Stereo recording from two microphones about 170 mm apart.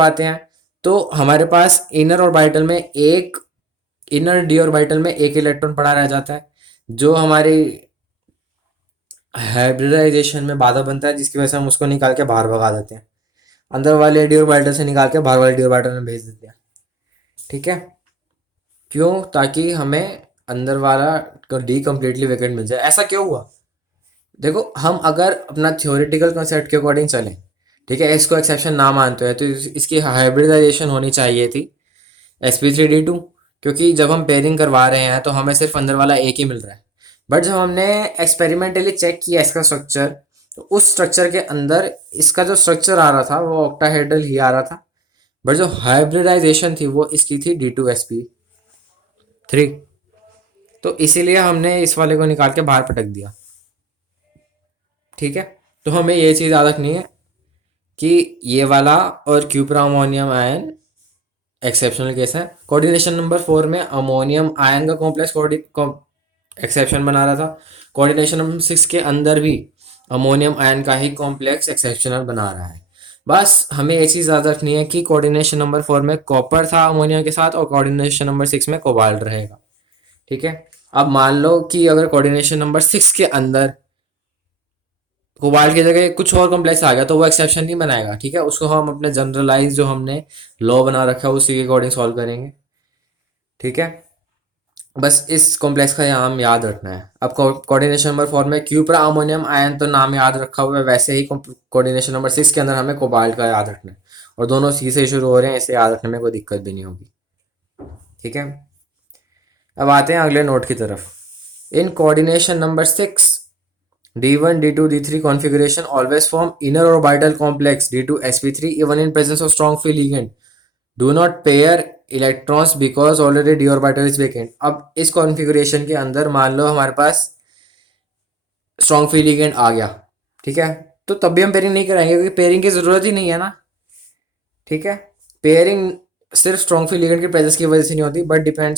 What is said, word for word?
आते हैं तो हमारे पास इनर ऑर्बिटल में एक इनर डी ऑर्बिटल में एक इलेक्ट्रॉन पड़ा रह जाता है, जो हमारी हाइब्रिडाइजेशन में बाधा बनता है, जिसकी वजह से हम उसको निकाल के बाहर भगा देते हैं, अंदर वाले डी ऑर्बिटल से निकाल के बाहर वाले डी ऑर्बिटल में भेज देते हैं। ठीक है, क्यों? ताकि हमें अंदर वाला डी कंप्लीटली वैकेंट मिल जाए। ऐसा क्यों हुआ? देखो, हम अगर अपना थ्योरेटिकल कंसेप्ट के अकॉर्डिंग चलें, ठीक है, इसको एक्सेप्शन ना मानते हैं, तो इसकी हाइब्रिडाइजेशन होनी चाहिए थी S P three D to, क्योंकि जब हम पेयरिंग करवा रहे हैं तो हमें सिर्फ अंदर वाला एक ही मिल रहा है। बट जब हमने एक्सपेरिमेंटली चेक किया इसका स्ट्रक्चर, तो उस स्ट्रक्चर के अंदर इसका जो स्ट्रक्चर आ रहा था वो ऑक्टाहेड्रल ही आ रहा था, बट जो हाइब्रिडाइजेशन थी वो इसकी थी D to S P three. तो इसीलिए हमने इस वाले को निकाल के बाहर पटक दिया। ठीक है, तो हमें ये चीज़ याद रखनी है कि ये वाला और क्यूप्रा अमोनियम आयन एक्सेप्शनल केस है। कोऑर्डिनेशन नंबर फोर में अमोनियम आयन का कॉम्प्लेक्स एक्सेप्शन बना रहा था, कोऑर्डिनेशन नंबर सिक्स के अंदर भी अमोनियम आयन का ही कॉम्प्लेक्स एक्सेप्शनल बना रहा है। बस हमें ये चीज़ याद रखनी है कि कोऑर्डिनेशन नंबर फोर में कॉपर था अमोनिया के साथ और कोऑर्डिनेशन नंबर सिक्स में कोबाल्ट रहेगा। ठीक है, अब मान लो कि अगर कोऑर्डिनेशन नंबर सिक्स के अंदर कोबाल्ट की जगह कुछ और कॉम्प्लेक्स आ गया तो वो एक्सेप्शन नहीं बनाएगा। ठीक है, उसको हम अपने जनरलाइज जो हमने लॉ बना रखा है उसी के अकॉर्डिंग सॉल्व करेंगे। ठीक है, बस इस कॉम्प्लेक्स का नाम याद रखना है। अब कोऑर्डिनेशन नंबर फोर में क्यूप्रा अमोनियम आयन तो नाम याद रखा हुआ है, वैसे ही कोऑर्डिनेशन नंबर सिक्स के अंदर हमें कोबाल्ट का याद रखना है, और दोनों सी से शुरू हो रहे हैं, इसे याद रखने में कोई दिक्कत भी नहीं होगी। ठीक है, अब आते हैं अगले नोट की तरफ। In coordination number six D one, D to, D three configuration always form inner orbital complex D to S P three even in presence of strong free ligand. Do not pair electrons because already d orbital is vacant. अब इस configuration के अंदर मान लो हमारे पास strong free ligand आ गया, ठीक है, तो तब भी हम पेयरिंग नहीं कराएंगे क्योंकि पेयरिंग की ज़रूरत ही नहीं है ना। ठीक है, पेयरिंग सिर्फ strong free ligand की प्रेजेंस की वजह से नहीं होती, बट डिपेंड्स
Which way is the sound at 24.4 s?
20° right (ahead or behind).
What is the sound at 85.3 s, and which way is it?
Speech, 45° right (ahead or behind).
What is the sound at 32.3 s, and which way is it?
Speech, 30° right (ahead or behind).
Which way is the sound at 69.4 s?
35° right (ahead or behind).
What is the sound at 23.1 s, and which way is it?
Speech, 25° right (ahead or behind).